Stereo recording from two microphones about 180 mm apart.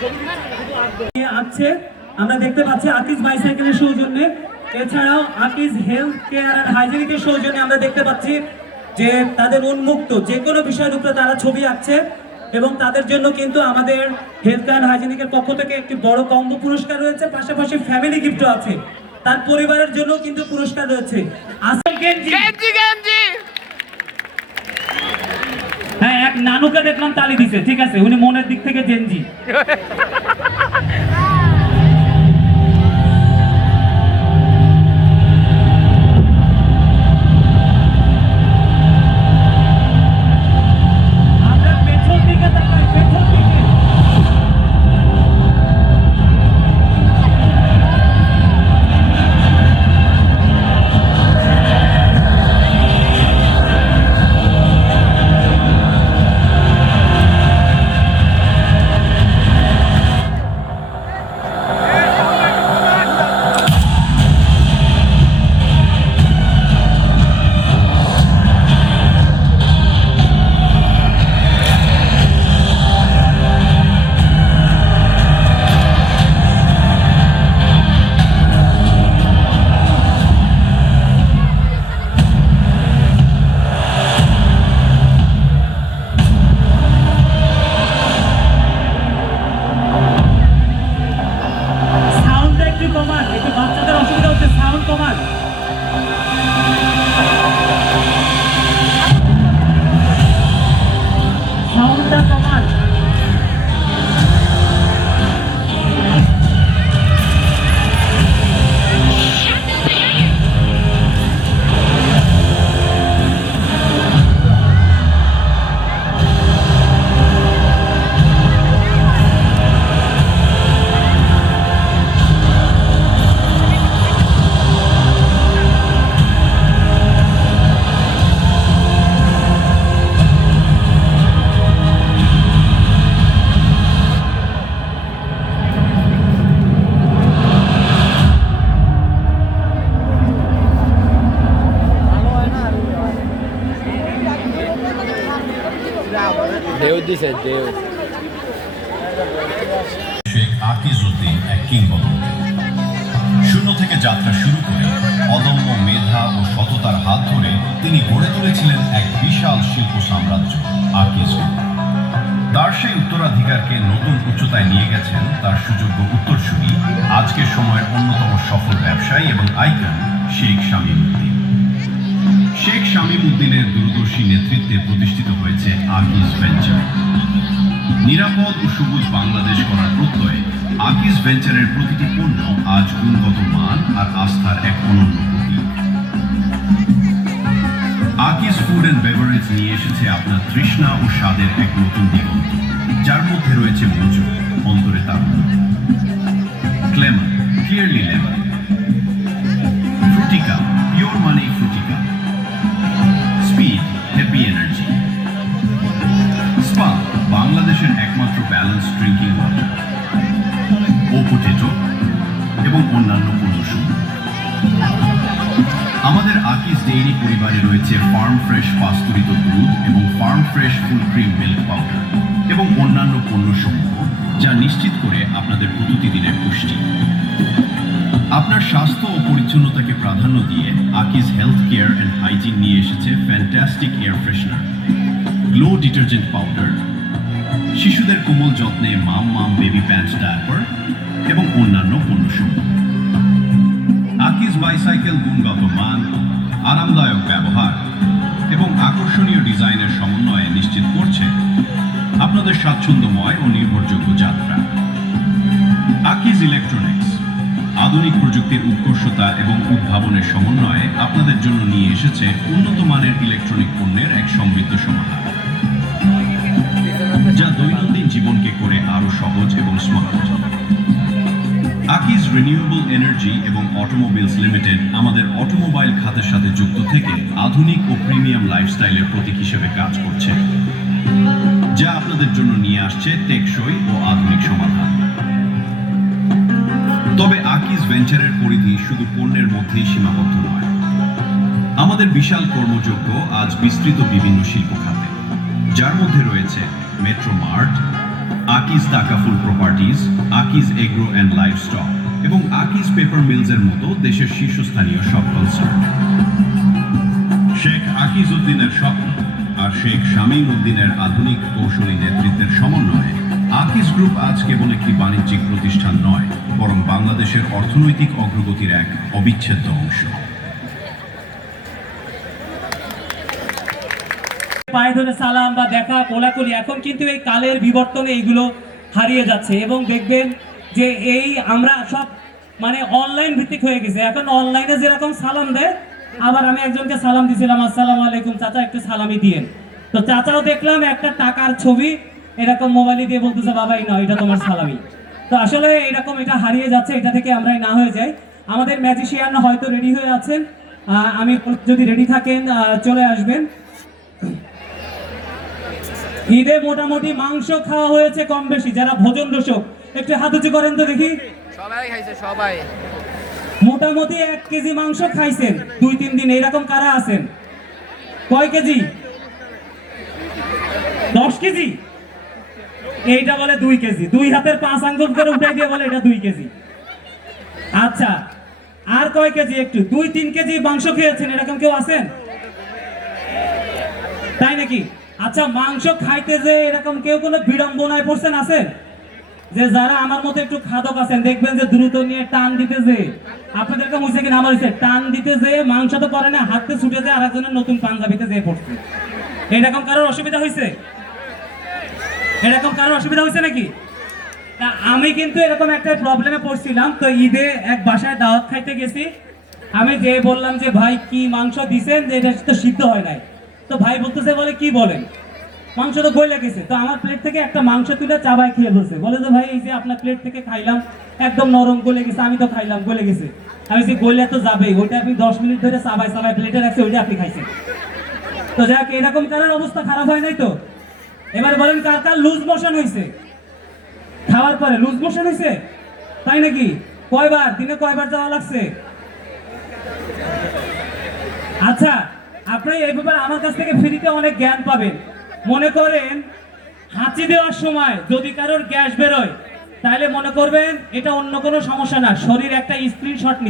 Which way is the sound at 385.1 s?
30° left (ahead or behind).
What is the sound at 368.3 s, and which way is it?
A man's voice, 35° left (ahead or behind).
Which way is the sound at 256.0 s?
40° left (ahead or behind).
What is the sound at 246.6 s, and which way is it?
A man's voice, 40° left (ahead or behind).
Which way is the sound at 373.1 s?
45° left (ahead or behind).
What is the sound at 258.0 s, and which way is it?
A man's voice, 35° left (ahead or behind).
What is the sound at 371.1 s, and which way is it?
A man's voice, 40° left (ahead or behind).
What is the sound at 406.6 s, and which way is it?
A man's voice, 25° left (ahead or behind).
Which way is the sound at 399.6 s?
40° left (ahead or behind).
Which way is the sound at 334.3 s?
30° left (ahead or behind).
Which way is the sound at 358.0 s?
30° left (ahead or behind).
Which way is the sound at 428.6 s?
30° left (ahead or behind).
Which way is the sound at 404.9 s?
50° right (ahead or behind).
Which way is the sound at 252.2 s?
35° left (ahead or behind).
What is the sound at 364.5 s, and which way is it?
A man's voice, 30° left (ahead or behind).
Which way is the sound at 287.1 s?
45° left (ahead or behind).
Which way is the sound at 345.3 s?
30° left (ahead or behind).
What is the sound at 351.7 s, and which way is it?
Speech, 30° left (ahead or behind).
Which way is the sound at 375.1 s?
5° right (ahead or behind).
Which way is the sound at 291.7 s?
40° left (ahead or behind).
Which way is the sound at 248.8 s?
35° left (ahead or behind).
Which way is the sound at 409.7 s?
30° left (ahead or behind).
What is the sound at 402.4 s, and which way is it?
A man's voice, 40° left (ahead or behind).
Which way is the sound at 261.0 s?
35° left (ahead or behind).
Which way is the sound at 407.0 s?
45° left (ahead or behind).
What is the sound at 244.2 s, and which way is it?
Speech, 45° left (ahead or behind).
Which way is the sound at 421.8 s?
30° left (ahead or behind).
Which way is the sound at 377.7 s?
45° left (ahead or behind).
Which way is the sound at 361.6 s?
Centre (ahead or behind).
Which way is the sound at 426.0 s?
30° left (ahead or behind).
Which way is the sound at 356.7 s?
30° left (ahead or behind).